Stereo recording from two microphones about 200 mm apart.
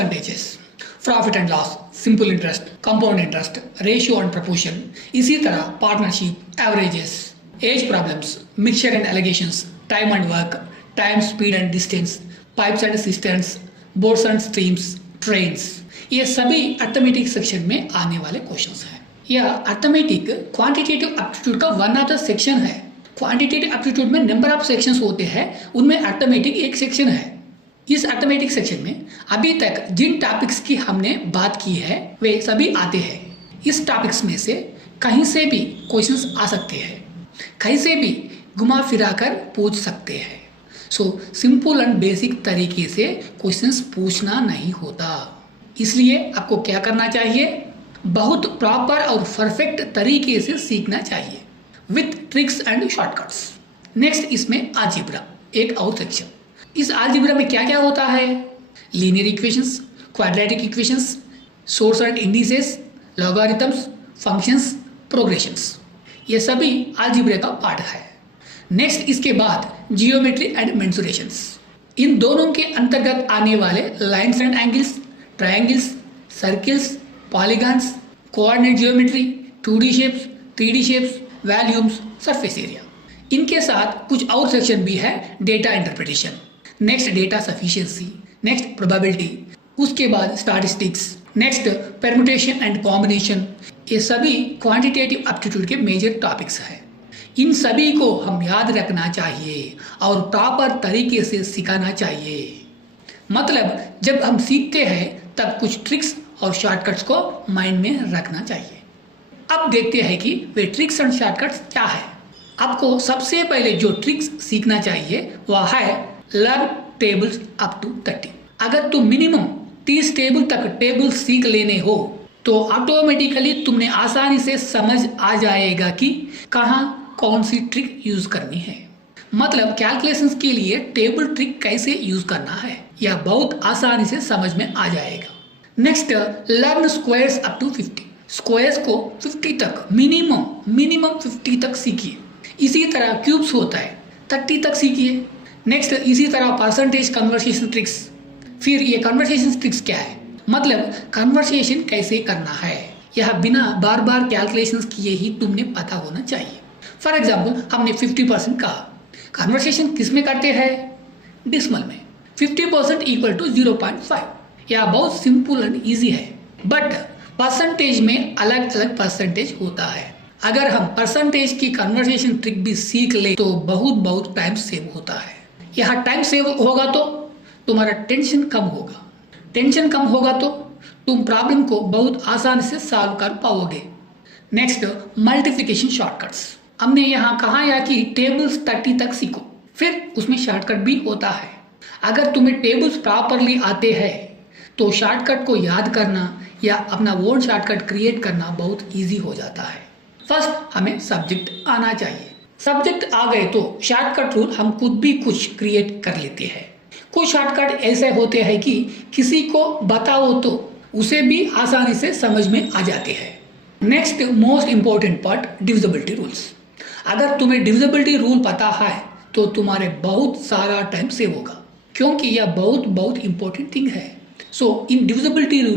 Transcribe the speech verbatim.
percentages, profit and loss, simple interest, compound interest, ratio and proportion, इसी तरह partnership, averages, age problems, mixture and allegations, time and work, time, speed and distance, pipes and cisterns, boats and streams, trains, ये सभी arithmetic section में आने वाले questions हैं। यह arithmetic quantitative aptitude का वन ऑफ द सेक्शन है। Quantitative aptitude में नंबर ऑफ सेक्शंस होते हैं, उनमें अर्थमेटिक एक सेक्शन है। इस अर्थमेटिक सेक्शन में अभी तक जिन टॉपिक्स की हमने बात की है वे सभी आते हैं। इस टॉपिक्स में से कहीं से भी क्वेश्चंस आ सकते हैं, कहीं से भी घुमा फिरा कर पूछ सकते हैं। सो सिंपल एंड बेसिक तरीके से क्वेश्चंस पूछना नहीं होता, इसलिए आपको क्या करना चाहिए, बहुत प्रॉपर और परफेक्ट तरीके से सीखना चाहिए with tricks and shortcuts. Next इसमें अलजेब्रा एक और सेक्शन। इस अलजेब्रा में क्या क्या होता है, linear equations, quadratic equations, source and indices, logarithms, functions, progressions, ये सभी अलजेब्रा का पार्ट है। नेक्स्ट इसके बाद जियोमेट्री एंड मेंसुरेशंस, इन दोनों के अंतर्गत आने वाले lines and angles, triangles, circles, polygons, coordinate geometry, to D shapes, three D shapes, volumes, surface area. इनके साथ कुछ और सेक्शन भी है, data interpretation, next data sufficiency, next probability, उसके बाद statistics, next permutation and combination. ये सभी क्वांटिटेटिव एप्टीट्यूड के मेजर टॉपिक्स हैं। इन सभी को हम याद रखना चाहिए और प्रॉपर तरीके से सिखाना चाहिए। मतलब जब हम सीखते हैं तब कुछ ट्रिक्स और शॉर्टकट्स को माइंड में रखना चाहिए। अब देखते हैं कि वे ट्रिक्स एंड शॉर्टकट्स क्या है। आपको सबसे पहले जो ट्रिक्स सीखना चाहिए वह है learn tables up to thirty. अगर तुम मिनिमम तीस टेबल तक टेबल सीख लेने हो तो ऑटोमेटिकली तुमने आसानी से समझ आ जाएगा कि कहाँ कौन सी ट्रिक यूज करनी है। मतलब कैलकुलेशंस के लिए टेबल ट्रिक कैसे यूज करना है यह बहुत आसानी से समझ में आ जाएगा। Next learn squares up to fifty. Squares को फिफ्टी तक मिनिमम मिनिमम फिफ्टी तक सीखिए। इसी तरह क्यूब्स होता है थर्टी तक सीखिए। नेक्स्ट इसी तरह परसेंटेज कन्वर्सेशन ट्रिक्स। फिर ये कन्वर्सेशन ट्रिक्स क्या है, मतलब कन्वर्सेशन कैसे करना है यह बिना बार बार कैलकुलेशंस किए ही तुमने पता होना चाहिए। फॉर एग्जाम्पल हमने फिफ्टी परसेंट कहा, कन्वर्सेशन किस में करते हैं, डिसिमल में। Fifty percent equal to zero point five, यह बहुत सिंपल एंड ईजी है। बट परसेंटेज में अलग अलग परसेंटेज होता है। अगर हम परसेंटेज की कन्वर्सेशन ट्रिक भी सीख ले तो बहुत बहुत टाइम सेव होता है। यह टाइम सेव होगा तो तुम्हारा टेंशन कम होगा, टेंशन कम होगा तो तुम प्रॉब्लम को बहुत आसानी से सॉल्व कर पाओगे। Next multiplication shortcuts. हमने यहाँ कहा या कि टेबल्स थर्टी तक सीखो, फिर उसमें शॉर्टकट भी होता है। अगर तुम्हें टेबल्स प्रॉपरली आते हैं तो शॉर्टकट को याद करना या अपना ओन शॉर्टकट क्रिएट करना बहुत इजी हो जाता है। फर्स्ट हमें सब्जेक्ट आना चाहिए। सब्जेक्ट आ गए तो शॉर्टकट रूल हम खुद भी कुछ क्रिएट कर लेते हैं। कुछ शॉर्टकट ऐसे होते हैं कि किसी को बताओ तो उसे भी आसानी से समझ में आ जाते हैं। Next most important part divisibility rules. अगर तुम्हें डिविजिबिलिटी रूल पता है तो तुम्हारे बहुत सारा टाइम सेव होगा, क्योंकि यह बहुत बहुत इंपॉर्टेंट थिंग है। सो इन डिविजिबिलिटी रूल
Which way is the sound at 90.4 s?
60° right (ahead or behind).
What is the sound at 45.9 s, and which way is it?
A woman's voice, 60° right (ahead or behind).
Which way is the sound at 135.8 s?
60° right (ahead or behind).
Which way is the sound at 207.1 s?
55° right (ahead or behind).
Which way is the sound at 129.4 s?
60° right (ahead or behind).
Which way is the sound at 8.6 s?
60° right (ahead or behind).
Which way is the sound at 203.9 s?
55° right (ahead or behind).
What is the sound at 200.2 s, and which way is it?
A woman's voice, 55° right (ahead or behind).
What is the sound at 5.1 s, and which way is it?
Speech, 60° right (ahead or behind).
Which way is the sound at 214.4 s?
50° right (ahead or behind).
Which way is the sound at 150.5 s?
60° right (ahead or behind).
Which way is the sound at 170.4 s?
60° right (ahead or behind).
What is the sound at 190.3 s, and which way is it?
A woman's voice, 60° right (ahead or behind).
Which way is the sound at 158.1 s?
55° right (ahead or behind).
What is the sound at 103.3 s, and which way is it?
A woman's voice, 60° right (ahead or behind).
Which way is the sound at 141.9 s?
55° right (ahead or behind).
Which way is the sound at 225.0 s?
55° right (ahead or behind).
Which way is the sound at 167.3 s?
60° right (ahead or behind).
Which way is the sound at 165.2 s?
60° right (ahead or behind).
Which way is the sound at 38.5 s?
55° right (ahead or behind).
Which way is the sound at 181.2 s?
55° right (ahead or behind).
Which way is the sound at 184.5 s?
60° right (ahead or behind).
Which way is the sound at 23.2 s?
60° right (ahead or behind).